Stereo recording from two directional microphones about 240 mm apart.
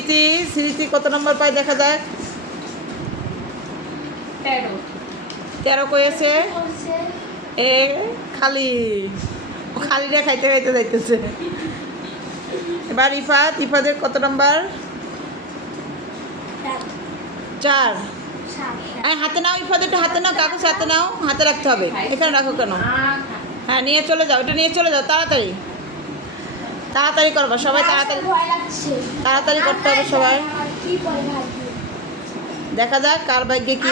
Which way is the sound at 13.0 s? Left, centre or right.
Centre.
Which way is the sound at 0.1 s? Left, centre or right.
Centre.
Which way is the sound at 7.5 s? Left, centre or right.
Right.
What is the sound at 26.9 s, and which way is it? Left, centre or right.
A woman's voice, centre.